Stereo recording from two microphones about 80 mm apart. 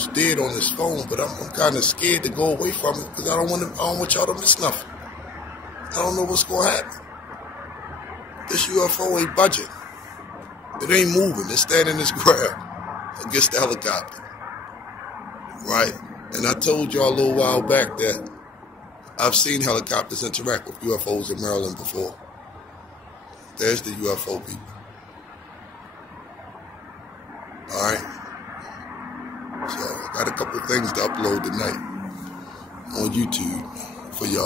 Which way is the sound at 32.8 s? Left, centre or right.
Centre.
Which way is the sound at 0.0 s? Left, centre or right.
Centre.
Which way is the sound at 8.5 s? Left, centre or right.
Centre.